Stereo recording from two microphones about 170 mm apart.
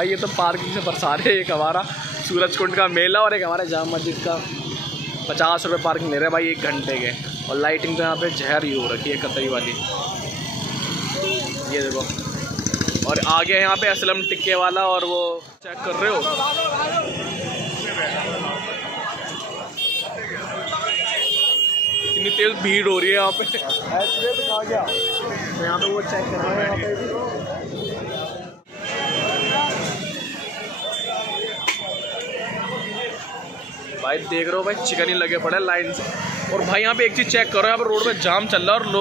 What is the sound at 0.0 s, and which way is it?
Speech, 5° left (ahead or behind).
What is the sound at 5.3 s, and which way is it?
Speech, 15° left (ahead or behind).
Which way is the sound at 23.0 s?
15° left (ahead or behind).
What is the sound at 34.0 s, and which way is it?
A man's voice, 20° left (ahead or behind).